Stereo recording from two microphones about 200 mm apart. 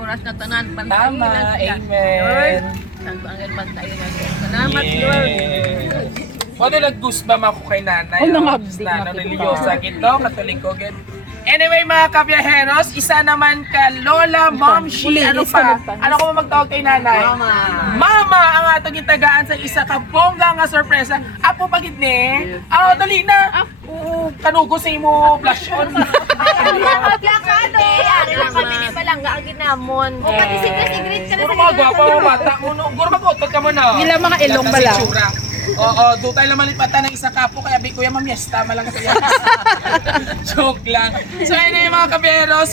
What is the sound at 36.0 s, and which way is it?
Speech, 20° right (ahead or behind).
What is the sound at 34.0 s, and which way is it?
Speech, centre (ahead or behind).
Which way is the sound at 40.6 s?
15° right (ahead or behind).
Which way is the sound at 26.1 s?
5° right (ahead or behind).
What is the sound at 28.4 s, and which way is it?
Speech, 10° right (ahead or behind).